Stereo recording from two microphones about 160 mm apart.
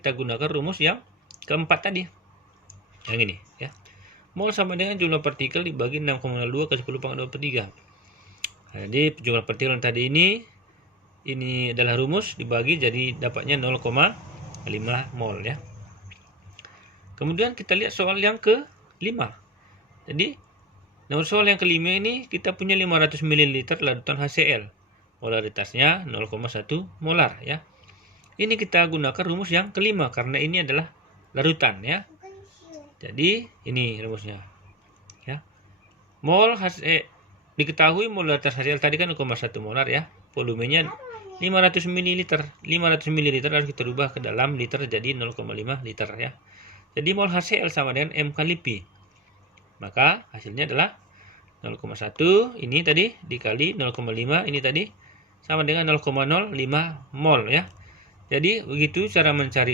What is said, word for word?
kita gunakan rumus yang keempat tadi. Yang ini ya. Mol sama dengan jumlah partikel dibagi enam koma nol dua ke sepuluh pangkat dua per tiga. Nah, jadi jumlah partikel yang tadi ini ini adalah rumus dibagi jadi dapatnya nol koma lima mol ya. Kemudian kita lihat soal yang kelima. Jadi nomor soal yang kelima ini kita punya lima ratus mililiter larutan H C l. Molaritasnya nol koma satu molar ya. Ini kita gunakan rumus yang kelima karena ini adalah larutan ya. Jadi ini rumusnya ya. Mol H C diketahui molaritas H C l tadi kan nol koma satu molar ya. Volumenya lima ratus mililiter. lima ratus mililiter harus kita rubah ke dalam liter jadi nol koma lima liter ya. Jadi mol H C l sama dengan M kali Pi. Maka hasilnya adalah nol koma satu ini tadi dikali nol koma lima ini tadi sama dengan nol koma nol lima mol ya. Jadi begitu cara mencari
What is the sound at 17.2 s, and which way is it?
Speech, 70° right (ahead or behind).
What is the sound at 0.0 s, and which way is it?
Speech, 70° right (ahead or behind).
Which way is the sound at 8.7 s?
65° right (ahead or behind).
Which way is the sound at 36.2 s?
70° right (ahead or behind).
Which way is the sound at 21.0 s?
70° right (ahead or behind).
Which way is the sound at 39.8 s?
70° right (ahead or behind).